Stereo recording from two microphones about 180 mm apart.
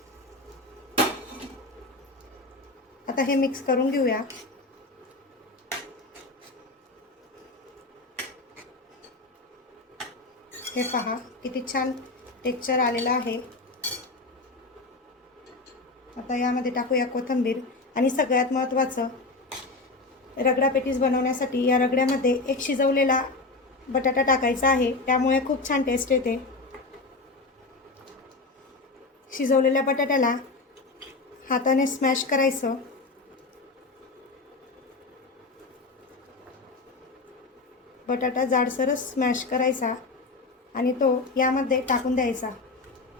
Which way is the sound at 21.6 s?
50° left (ahead or behind).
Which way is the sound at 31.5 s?
50° left (ahead or behind).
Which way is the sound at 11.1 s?
50° left (ahead or behind).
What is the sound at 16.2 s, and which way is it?
A woman's voice, 45° left (ahead or behind).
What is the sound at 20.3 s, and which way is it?
A woman's voice, 55° left (ahead or behind).